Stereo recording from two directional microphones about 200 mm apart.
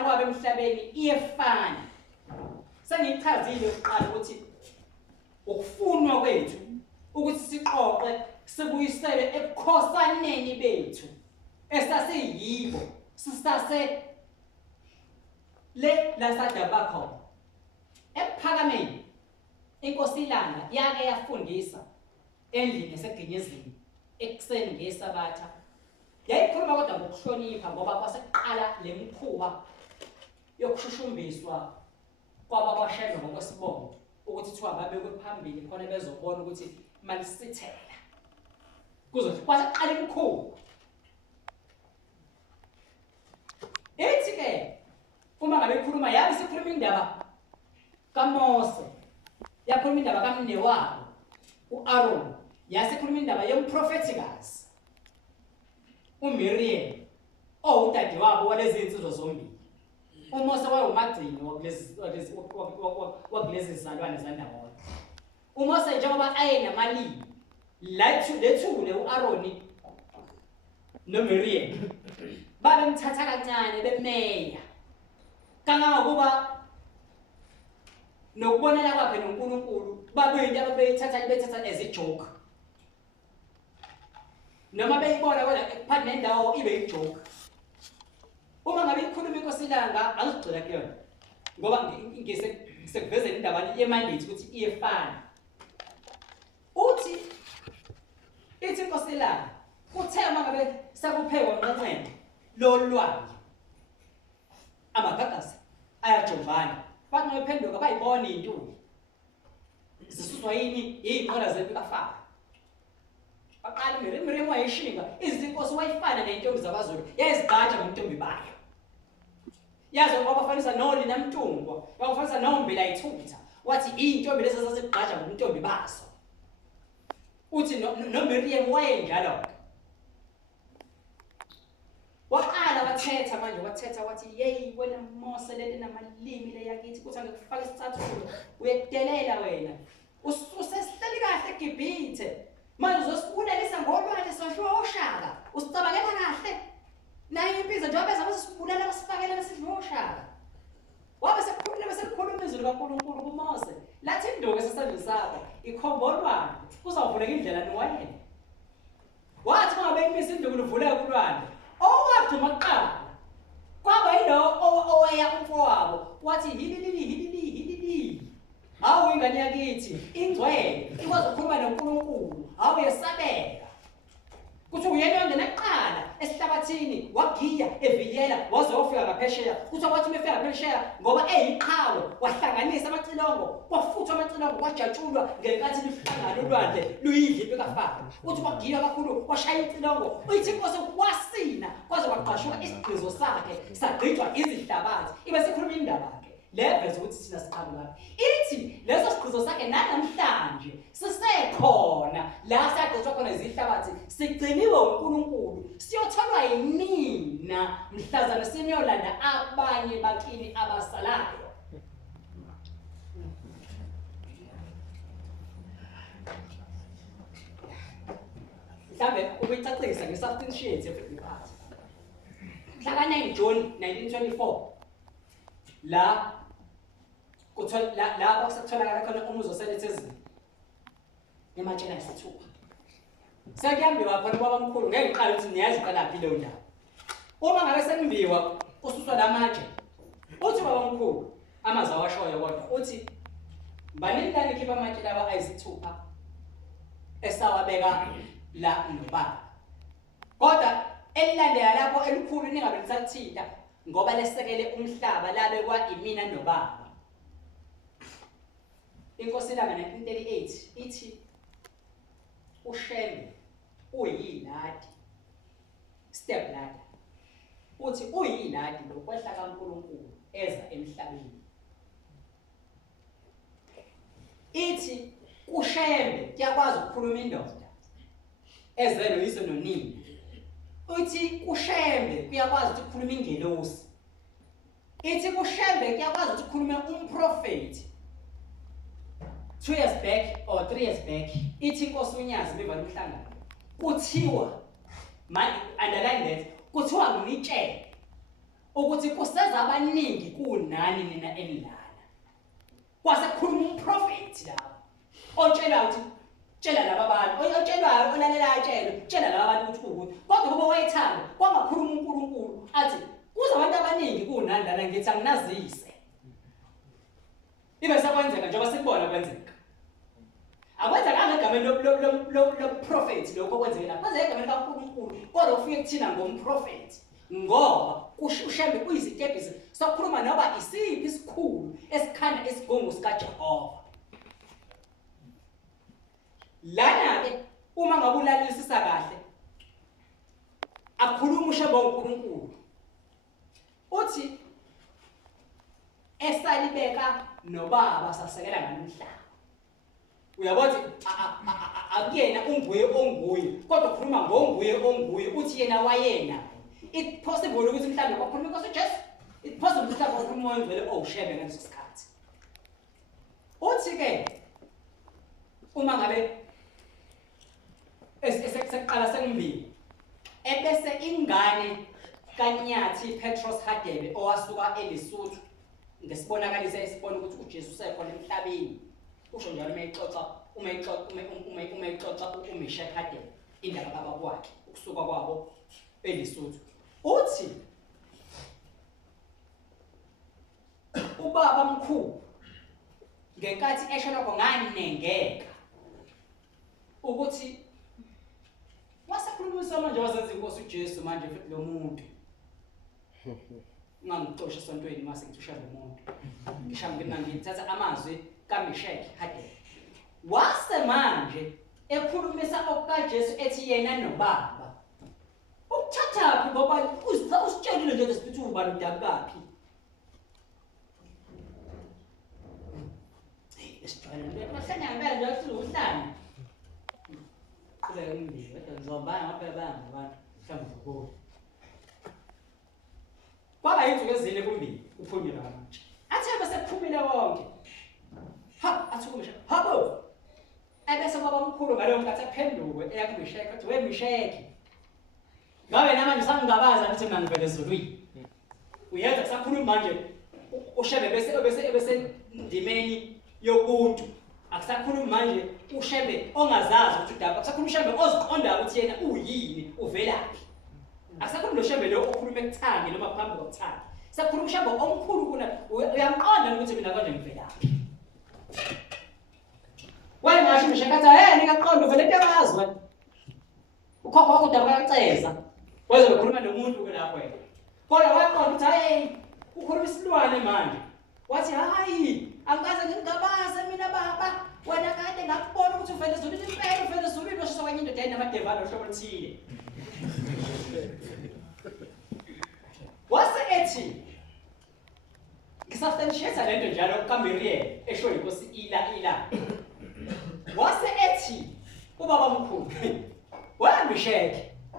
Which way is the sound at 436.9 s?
30° left (ahead or behind).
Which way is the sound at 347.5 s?
35° left (ahead or behind).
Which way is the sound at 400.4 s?
35° left (ahead or behind).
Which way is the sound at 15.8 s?
35° left (ahead or behind).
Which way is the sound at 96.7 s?
35° left (ahead or behind).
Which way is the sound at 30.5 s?
35° left (ahead or behind).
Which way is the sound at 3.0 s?
30° left (ahead or behind).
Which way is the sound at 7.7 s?
35° left (ahead or behind).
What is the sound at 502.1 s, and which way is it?
Speech, 25° left (ahead or behind).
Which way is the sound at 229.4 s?
40° left (ahead or behind).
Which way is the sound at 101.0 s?
35° left (ahead or behind).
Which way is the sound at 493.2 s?
30° left (ahead or behind).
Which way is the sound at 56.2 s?
30° left (ahead or behind).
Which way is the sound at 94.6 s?
40° left (ahead or behind).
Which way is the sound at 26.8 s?
30° left (ahead or behind).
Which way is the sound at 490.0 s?
40° left (ahead or behind).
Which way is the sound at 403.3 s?
50° left (ahead or behind).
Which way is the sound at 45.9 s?
30° left (ahead or behind).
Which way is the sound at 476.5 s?
25° left (ahead or behind).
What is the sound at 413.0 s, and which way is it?
A woman's voice, 30° left (ahead or behind).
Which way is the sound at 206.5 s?
30° left (ahead or behind).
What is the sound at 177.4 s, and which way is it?
Speech, 45° left (ahead or behind).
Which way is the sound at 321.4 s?
30° left (ahead or behind).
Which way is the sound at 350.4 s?
30° left (ahead or behind).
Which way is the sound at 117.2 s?
45° left (ahead or behind).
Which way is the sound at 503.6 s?
30° left (ahead or behind).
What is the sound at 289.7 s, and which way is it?
Speech, 30° left (ahead or behind).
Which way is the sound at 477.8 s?
35° left (ahead or behind).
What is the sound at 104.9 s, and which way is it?
A man's voice, 30° left (ahead or behind).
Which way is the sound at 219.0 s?
35° left (ahead or behind).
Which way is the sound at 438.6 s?
30° left (ahead or behind).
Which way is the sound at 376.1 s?
30° left (ahead or behind).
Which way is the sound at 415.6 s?
35° left (ahead or behind).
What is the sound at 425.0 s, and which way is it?
Speech, 30° left (ahead or behind).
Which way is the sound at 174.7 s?
35° left (ahead or behind).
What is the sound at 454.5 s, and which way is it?
Speech, 35° left (ahead or behind).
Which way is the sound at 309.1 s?
30° left (ahead or behind).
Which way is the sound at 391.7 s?
30° left (ahead or behind).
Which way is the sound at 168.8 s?
35° left (ahead or behind).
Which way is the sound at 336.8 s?
35° left (ahead or behind).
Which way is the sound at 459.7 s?
30° left (ahead or behind).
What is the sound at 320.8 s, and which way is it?
A woman's voice, 30° left (ahead or behind).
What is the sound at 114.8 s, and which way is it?
Chuckle, 35° left (ahead or behind).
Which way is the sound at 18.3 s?
35° left (ahead or behind).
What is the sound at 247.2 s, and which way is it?
A man's voice, 30° left (ahead or behind).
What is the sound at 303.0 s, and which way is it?
A woman's voice, 35° left (ahead or behind).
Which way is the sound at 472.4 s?
15° left (ahead or behind).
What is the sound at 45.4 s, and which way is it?
A man's voice, 40° left (ahead or behind).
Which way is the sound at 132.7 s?
35° left (ahead or behind).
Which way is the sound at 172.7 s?
35° left (ahead or behind).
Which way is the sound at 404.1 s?
30° left (ahead or behind).